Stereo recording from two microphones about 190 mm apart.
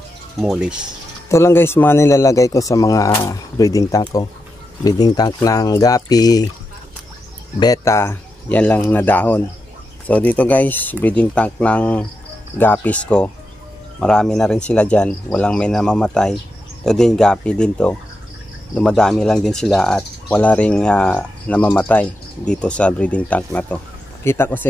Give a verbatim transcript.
molis. Ito lang guys mga nilalagay ko sa mga breeding tank ko. Breeding tank ng gapi, beta, yan lang na dahon. So dito guys, breeding tank ng gapis ko. Marami na rin sila dyan, walang may namamatay. Ito din gapi din to. Dumadami lang din sila at wala ring uh, namamatay dito sa breeding tank na to. Kita ko sa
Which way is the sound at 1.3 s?
15° left (ahead or behind).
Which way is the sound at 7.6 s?
15° left (ahead or behind).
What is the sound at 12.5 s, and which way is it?
Speech, 10° left (ahead or behind).